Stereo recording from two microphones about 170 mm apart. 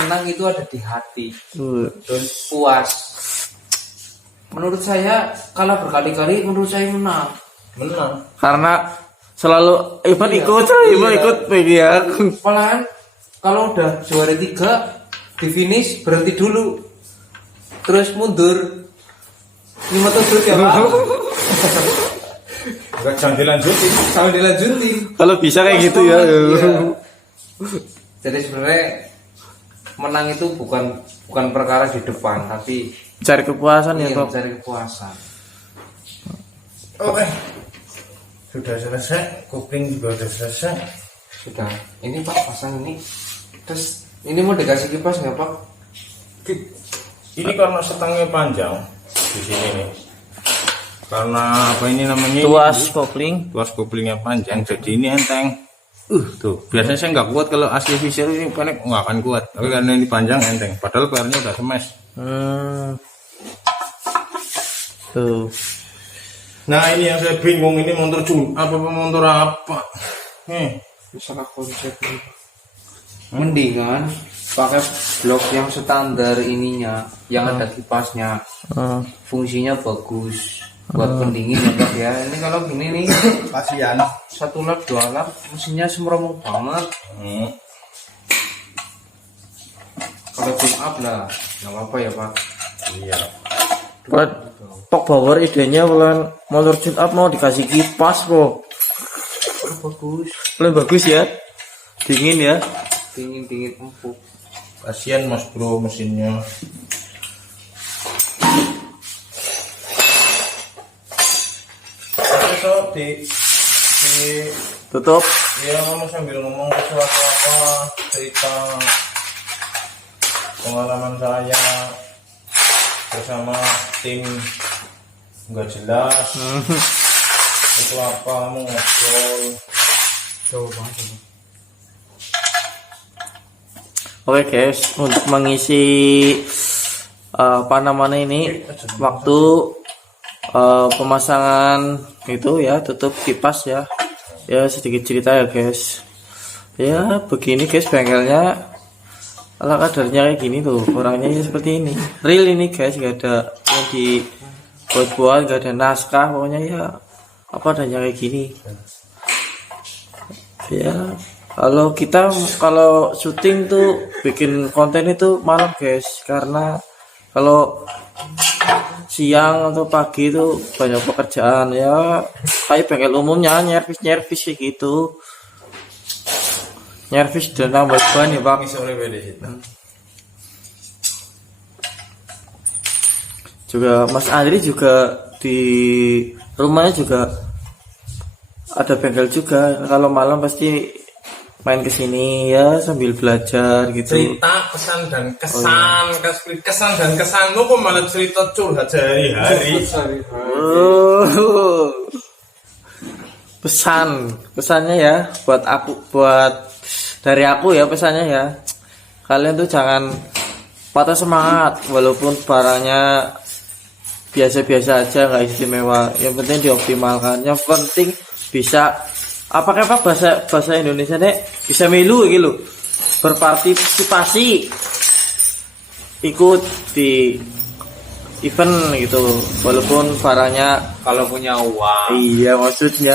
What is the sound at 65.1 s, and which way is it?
Speech, centre (ahead or behind).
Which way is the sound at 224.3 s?
5° right (ahead or behind).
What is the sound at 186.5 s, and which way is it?
A man's voice, 10° right (ahead or behind).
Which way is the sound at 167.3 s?
Centre (ahead or behind).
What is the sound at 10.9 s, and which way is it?
A man's voice, centre (ahead or behind).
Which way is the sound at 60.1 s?
15° right (ahead or behind).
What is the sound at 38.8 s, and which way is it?
Speech, 20° left (ahead or behind).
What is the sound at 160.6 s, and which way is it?
Speech, centre (ahead or behind).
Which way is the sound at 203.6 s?
Centre (ahead or behind).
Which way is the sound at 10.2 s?
15° right (ahead or behind).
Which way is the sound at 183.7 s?
Centre (ahead or behind).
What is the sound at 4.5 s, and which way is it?
Speech, 15° right (ahead or behind).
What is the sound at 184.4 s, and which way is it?
Speech, 15° right (ahead or behind).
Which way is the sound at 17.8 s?
20° right (ahead or behind).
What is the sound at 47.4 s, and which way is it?
A man's voice, 10° left (ahead or behind).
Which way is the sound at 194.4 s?
20° left (ahead or behind).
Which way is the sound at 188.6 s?
15° right (ahead or behind).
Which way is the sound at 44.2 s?
20° right (ahead or behind).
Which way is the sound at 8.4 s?
Centre (ahead or behind).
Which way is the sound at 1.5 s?
Centre (ahead or behind).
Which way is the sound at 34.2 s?
20° right (ahead or behind).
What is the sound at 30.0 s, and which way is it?
Speech, 15° right (ahead or behind).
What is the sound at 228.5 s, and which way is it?
Speech, centre (ahead or behind).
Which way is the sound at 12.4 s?
20° right (ahead or behind).